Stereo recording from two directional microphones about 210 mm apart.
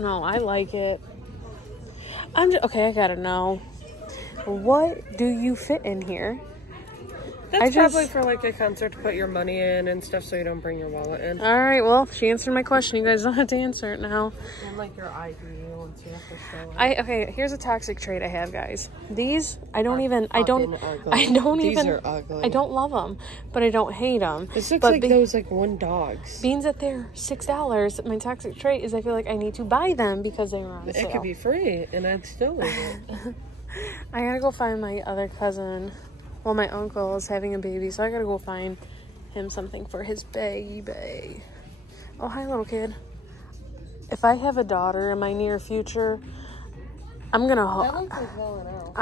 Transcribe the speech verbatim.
No, I like it. I'm just, okay, I gotta know. What do you fit in here? That's I just, probably for like a concert to put your money in and stuff so you don't bring your wallet in. Alright, well, she answered my question. You guys don't have to answer it now. And like your I D once you have to show it. I okay, here's a toxic trait I have, guys. These I don't even I don't ugly. I don't These even are ugly. I don't love them, but I don't hate them. This looks but like be, those like one dogs. Beans that they're six dollars. My toxic trait is I feel like I need to buy them because they were on sale. It could be free and I'd still leave it. I gotta go find my other cousin. Well, my uncle is having a baby, so I gotta go find him something for his baby. Oh, hi, little kid. If I have a daughter in my near future, I'm gonna... That looks like going out.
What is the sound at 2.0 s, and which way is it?
A woman's voice, 30° left (ahead or behind).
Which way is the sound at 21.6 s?
35° right (ahead or behind).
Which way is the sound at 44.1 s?
20° left (ahead or behind).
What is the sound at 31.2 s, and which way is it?
Speech, 40° right (ahead or behind).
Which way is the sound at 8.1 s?
50° left (ahead or behind).